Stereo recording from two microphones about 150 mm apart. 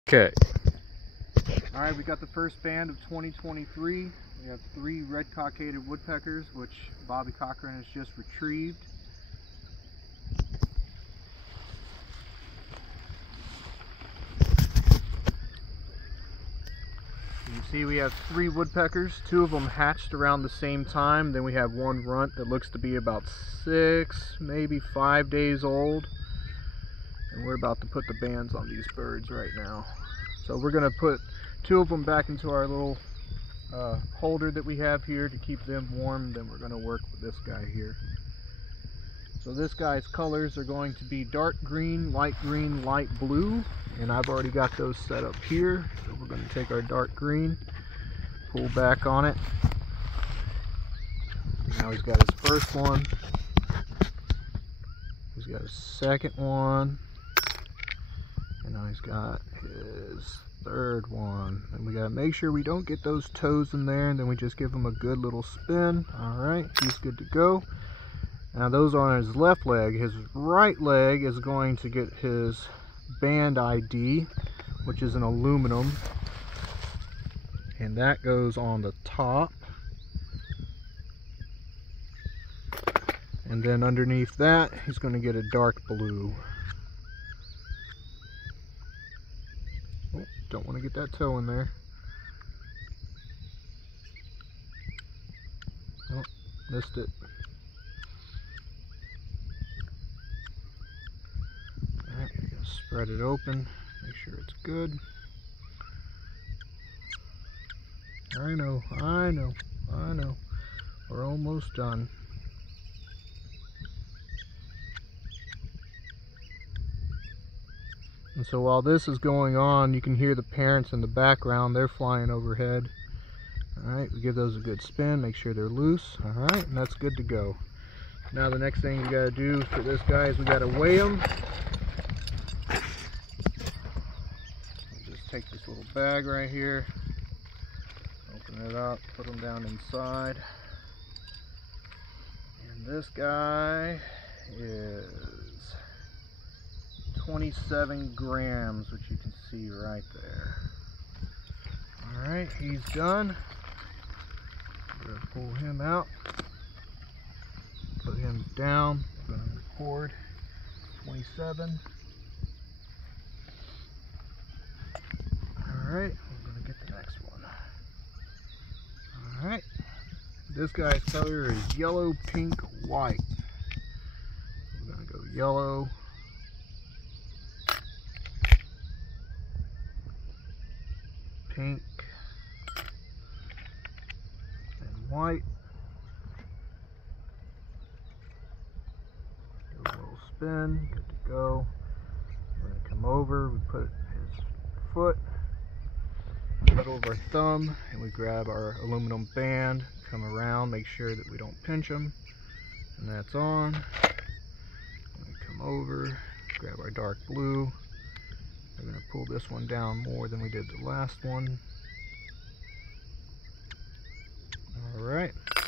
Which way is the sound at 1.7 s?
35° right (ahead or behind).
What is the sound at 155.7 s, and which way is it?
Speech, 25° right (ahead or behind).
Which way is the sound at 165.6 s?
20° right (ahead or behind).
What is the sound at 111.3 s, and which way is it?
Speech, 30° right (ahead or behind).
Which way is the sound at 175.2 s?
35° right (ahead or behind).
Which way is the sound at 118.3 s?
35° right (ahead or behind).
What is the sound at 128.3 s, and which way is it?
Speech, 90° right.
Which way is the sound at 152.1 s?
50° right (ahead or behind).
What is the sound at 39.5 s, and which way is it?
Speech, 25° right (ahead or behind).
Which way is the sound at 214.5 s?
45° right (ahead or behind).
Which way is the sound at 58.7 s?
25° right (ahead or behind).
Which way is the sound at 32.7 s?
15° right (ahead or behind).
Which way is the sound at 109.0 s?
50° right (ahead or behind).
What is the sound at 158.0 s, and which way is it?
Speech, 20° right (ahead or behind).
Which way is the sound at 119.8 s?
35° right (ahead or behind).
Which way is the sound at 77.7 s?
90° right.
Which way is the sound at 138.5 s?
55° right (ahead or behind).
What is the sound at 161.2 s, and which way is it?
Speech, 70° right (ahead or behind).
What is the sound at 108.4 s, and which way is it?
Speech, 45° right (ahead or behind).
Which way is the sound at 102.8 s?
45° right (ahead or behind).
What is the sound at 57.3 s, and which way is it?
Honk, 90° right.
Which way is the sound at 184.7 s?
15° right (ahead or behind).